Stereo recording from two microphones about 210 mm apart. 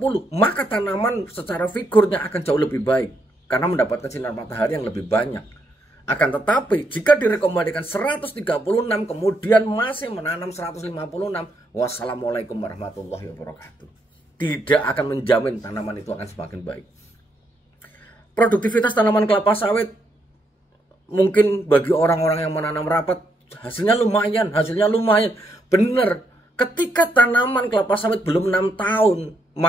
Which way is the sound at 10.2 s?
15° left (ahead or behind).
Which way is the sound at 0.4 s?
10° left (ahead or behind).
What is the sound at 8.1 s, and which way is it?
Speech, 25° left (ahead or behind).